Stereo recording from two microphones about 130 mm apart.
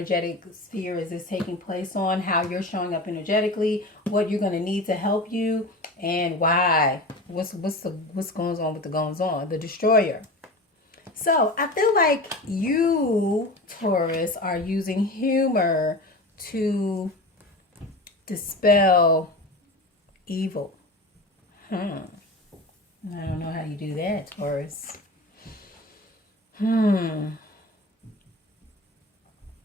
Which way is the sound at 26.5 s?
90° left.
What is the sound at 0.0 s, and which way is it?
Speech, 90° left.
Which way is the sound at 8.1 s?
90° left.